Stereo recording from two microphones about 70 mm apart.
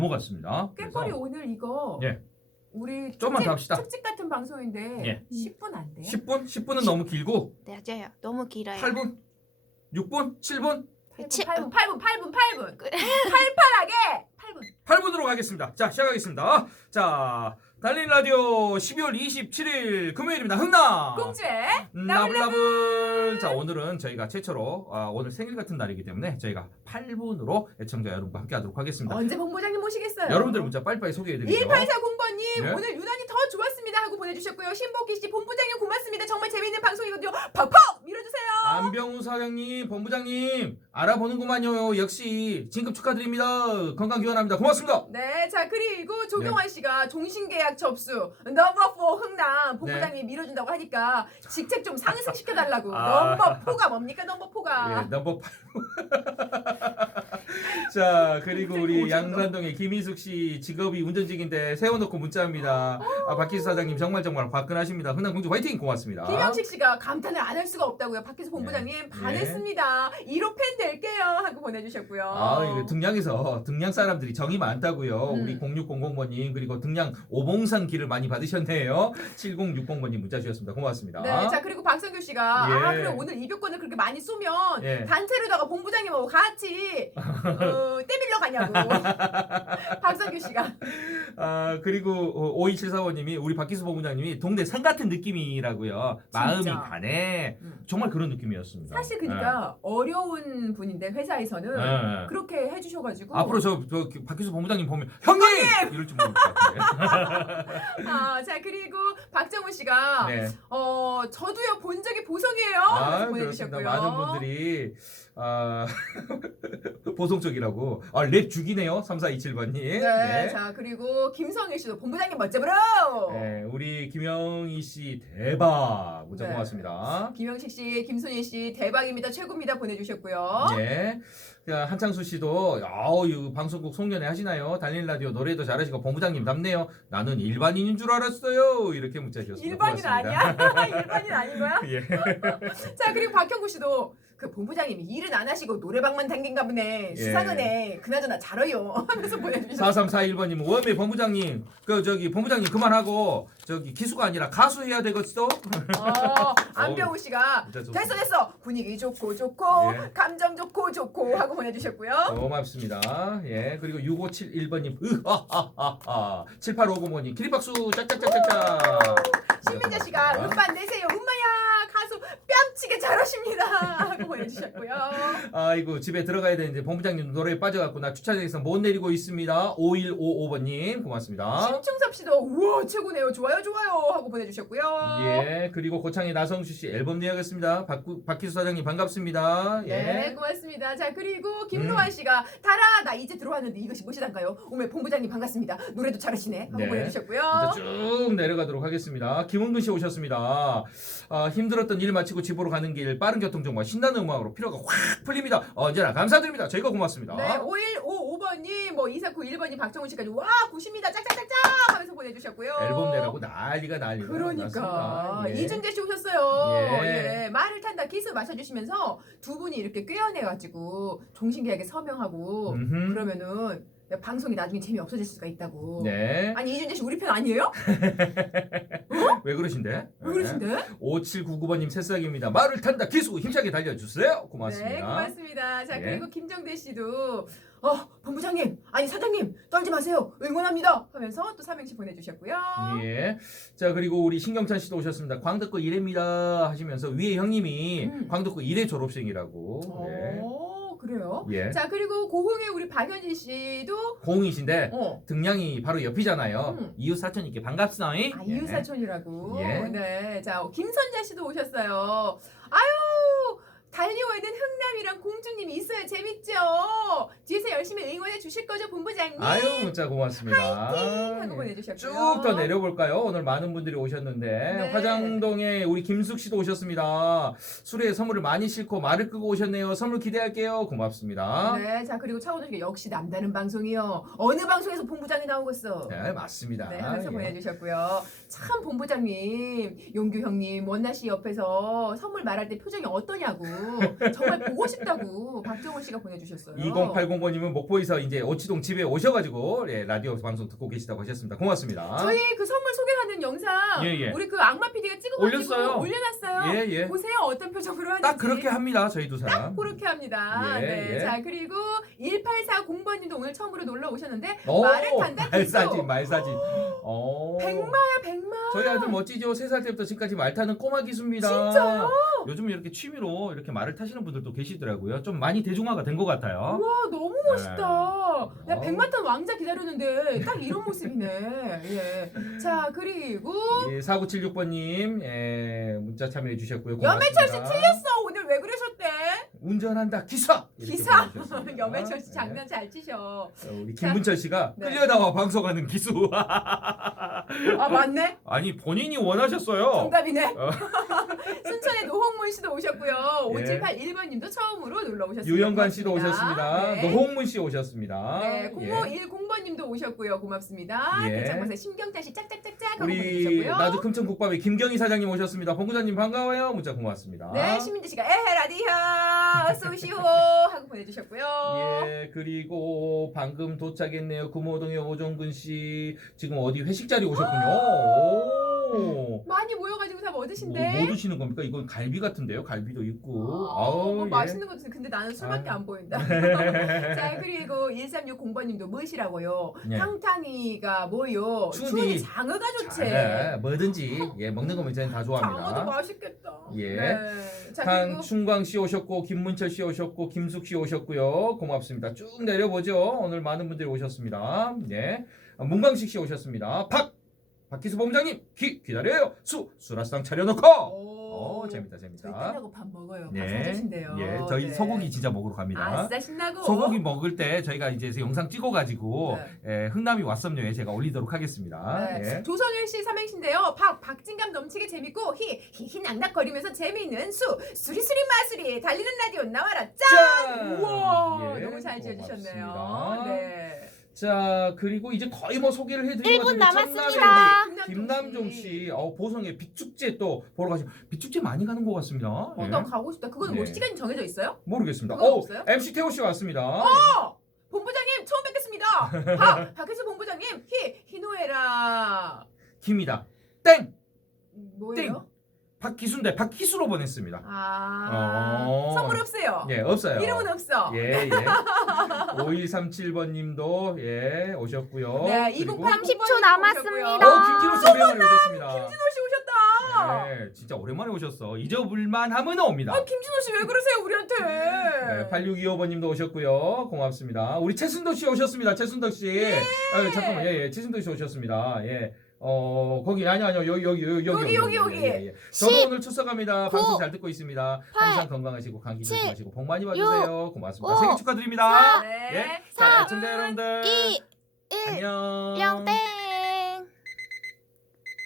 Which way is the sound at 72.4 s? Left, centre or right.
Left.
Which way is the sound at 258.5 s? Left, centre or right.
Right.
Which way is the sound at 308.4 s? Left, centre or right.
Left.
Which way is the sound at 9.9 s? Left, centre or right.
Left.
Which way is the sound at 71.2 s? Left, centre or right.
Right.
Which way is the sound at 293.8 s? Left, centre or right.
Left.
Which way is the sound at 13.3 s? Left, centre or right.
Right.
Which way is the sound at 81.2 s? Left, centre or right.
Right.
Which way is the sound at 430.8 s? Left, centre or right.
Right.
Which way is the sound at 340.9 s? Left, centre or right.
Right.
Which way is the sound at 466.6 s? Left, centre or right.
Centre.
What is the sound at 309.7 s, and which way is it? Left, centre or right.
Speech, right.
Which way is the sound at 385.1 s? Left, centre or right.
Right.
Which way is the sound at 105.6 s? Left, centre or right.
Right.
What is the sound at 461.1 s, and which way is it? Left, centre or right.
Speech, right.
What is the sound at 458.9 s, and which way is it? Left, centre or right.
Speech, right.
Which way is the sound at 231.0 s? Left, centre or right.
Left.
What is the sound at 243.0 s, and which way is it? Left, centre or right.
A man's voice, left.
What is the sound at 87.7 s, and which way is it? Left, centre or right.
A woman's voice, right.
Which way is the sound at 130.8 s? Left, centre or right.
Left.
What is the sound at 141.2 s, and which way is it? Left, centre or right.
A woman's voice, right.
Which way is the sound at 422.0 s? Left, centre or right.
Right.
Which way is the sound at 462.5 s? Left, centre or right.
Left.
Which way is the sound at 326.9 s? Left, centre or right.
Right.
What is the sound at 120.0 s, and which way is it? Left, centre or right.
Speech, right.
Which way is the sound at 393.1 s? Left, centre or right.
Left.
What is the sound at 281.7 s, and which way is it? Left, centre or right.
Speech, right.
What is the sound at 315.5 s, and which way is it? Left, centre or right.
Speech, left.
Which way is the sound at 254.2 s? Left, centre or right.
Left.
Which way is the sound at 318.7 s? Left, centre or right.
Left.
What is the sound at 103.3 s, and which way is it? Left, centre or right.
Speech, left.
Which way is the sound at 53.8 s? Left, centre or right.
Right.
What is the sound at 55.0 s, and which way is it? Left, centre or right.
A man's voice, left.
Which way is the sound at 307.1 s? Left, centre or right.
Right.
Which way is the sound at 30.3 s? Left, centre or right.
Left.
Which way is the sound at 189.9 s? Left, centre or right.
Right.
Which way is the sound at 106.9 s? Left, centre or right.
Centre.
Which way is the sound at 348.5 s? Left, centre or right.
Left.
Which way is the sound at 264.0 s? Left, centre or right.
Right.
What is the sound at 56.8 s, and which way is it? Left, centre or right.
Chuckle, left.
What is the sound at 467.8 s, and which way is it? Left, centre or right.
Speech, right.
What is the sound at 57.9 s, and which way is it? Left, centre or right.
A man's voice, left.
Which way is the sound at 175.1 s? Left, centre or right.
Left.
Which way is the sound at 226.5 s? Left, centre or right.
Right.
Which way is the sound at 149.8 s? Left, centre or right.
Left.